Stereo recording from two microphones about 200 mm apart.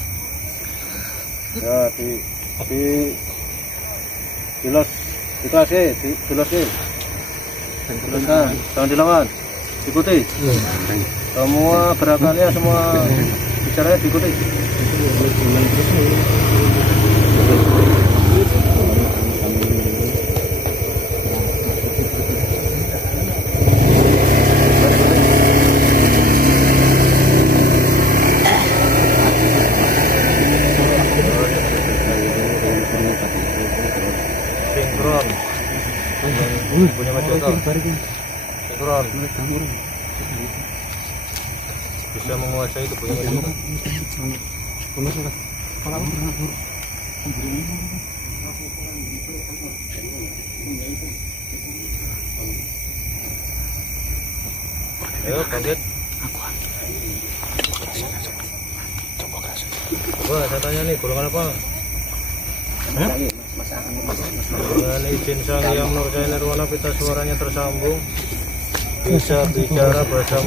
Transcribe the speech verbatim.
Ya di di dilos dikasih di dilosin jangan jangan dilawan, ikuti semua gerakannya, semua bicaranya diikuti. Sinkron punya macam itu sinkron bisa menguasai itu punya macam ayo kaget coba saya tanya nih golongan apa? Dengan izin Sang Hyang Nurjaya Nirwana Pita suaranya tersambung, bisa bicara bersama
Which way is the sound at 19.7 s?
45° right (ahead or behind).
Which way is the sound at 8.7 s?
Centre (ahead or behind).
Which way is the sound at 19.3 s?
25° right (ahead or behind).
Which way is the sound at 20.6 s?
45° right (ahead or behind).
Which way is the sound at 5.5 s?
10° left (ahead or behind).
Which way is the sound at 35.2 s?
40° right (ahead or behind).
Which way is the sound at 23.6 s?
45° right (ahead or behind).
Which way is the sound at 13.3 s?
45° left (ahead or behind).